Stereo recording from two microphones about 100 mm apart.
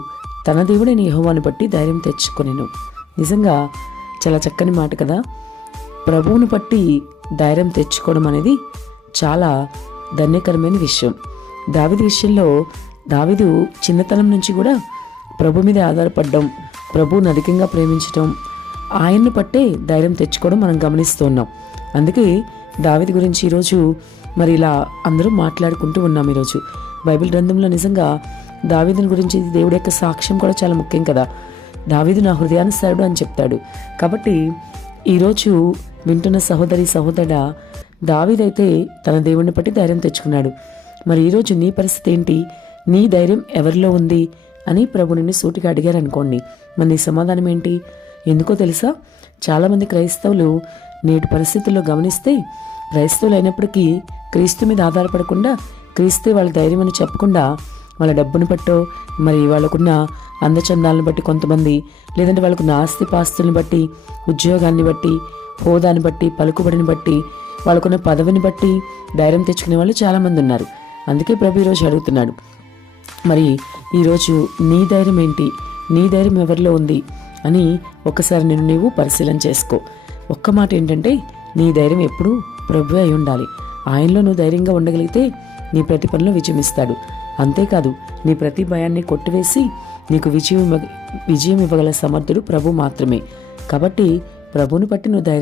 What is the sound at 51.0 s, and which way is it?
Speech, 60° left (ahead or behind).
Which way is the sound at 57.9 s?
55° left (ahead or behind).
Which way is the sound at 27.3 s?
80° left.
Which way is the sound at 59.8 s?
75° left (ahead or behind).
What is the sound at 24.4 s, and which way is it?
Speech, 70° left (ahead or behind).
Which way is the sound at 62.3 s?
60° left (ahead or behind).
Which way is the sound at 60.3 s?
55° left (ahead or behind).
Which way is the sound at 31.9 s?
90° left.